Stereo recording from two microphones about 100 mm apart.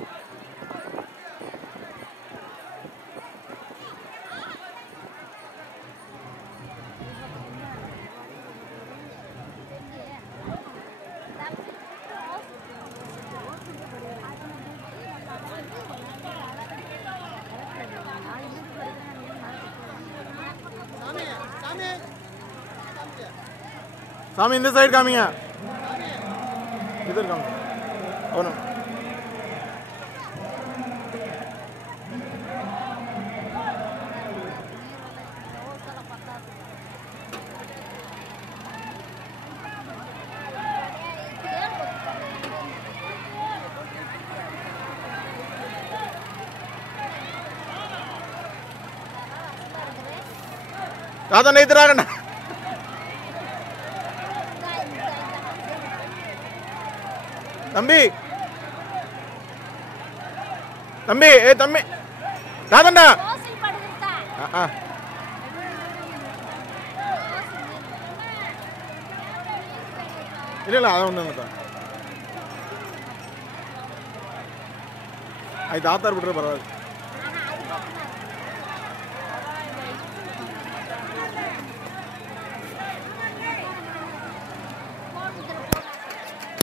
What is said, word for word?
சாமி இந்த சைடு காமிங்க. இதர் காமிங்க. அவனு தாத்தா நெய்த்துறாங்கண்ணா. தம்பி தம்பி ஏ தம்பி தாத்தண்ணா இல்ல இல்ல அத ஒண்ணு இல்ல அது தாத்தார் விட்டுற பரவாயில்ல.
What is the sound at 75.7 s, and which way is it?
Speech, 20° left (ahead or behind).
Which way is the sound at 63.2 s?
15° right (ahead or behind).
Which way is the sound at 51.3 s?
10° left (ahead or behind).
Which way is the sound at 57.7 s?
30° left (ahead or behind).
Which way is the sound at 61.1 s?
15° left (ahead or behind).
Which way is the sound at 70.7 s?
15° left (ahead or behind).